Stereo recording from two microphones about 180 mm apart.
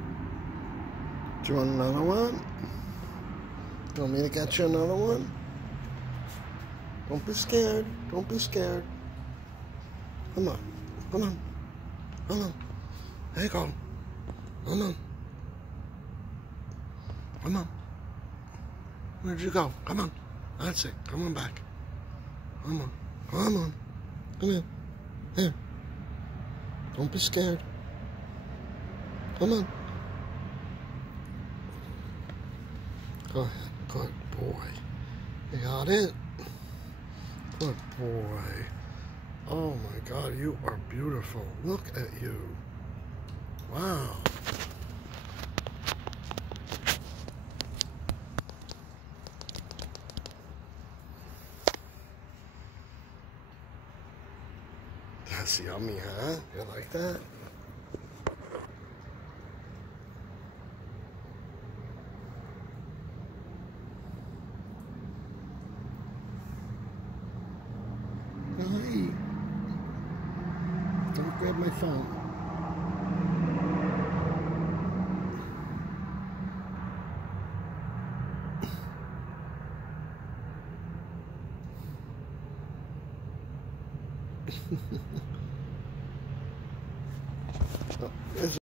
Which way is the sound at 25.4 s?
30° right (ahead or behind).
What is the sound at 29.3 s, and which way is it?
Speech, 30° right (ahead or behind).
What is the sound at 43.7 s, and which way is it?
Speech, 10° right (ahead or behind).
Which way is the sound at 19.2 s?
5° right (ahead or behind).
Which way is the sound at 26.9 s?
30° right (ahead or behind).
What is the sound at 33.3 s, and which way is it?
Speech, 25° right (ahead or behind).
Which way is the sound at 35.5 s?
25° right (ahead or behind).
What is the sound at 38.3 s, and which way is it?
Speech, 10° right (ahead or behind).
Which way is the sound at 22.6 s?
10° right (ahead or behind).